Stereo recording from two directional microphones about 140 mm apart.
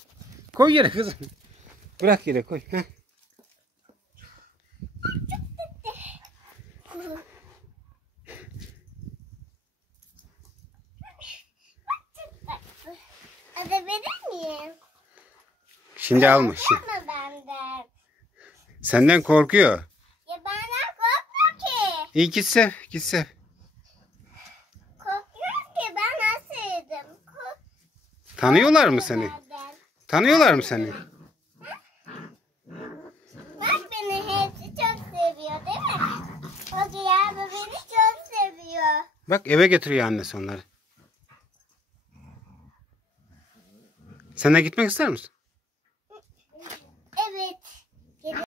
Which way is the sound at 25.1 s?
10° right (ahead or behind).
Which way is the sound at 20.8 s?
35° right (ahead or behind).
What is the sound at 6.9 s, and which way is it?
Dog, 15° right (ahead or behind).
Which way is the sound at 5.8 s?
15° right (ahead or behind).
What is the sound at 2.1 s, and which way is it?
Speech, 90° right.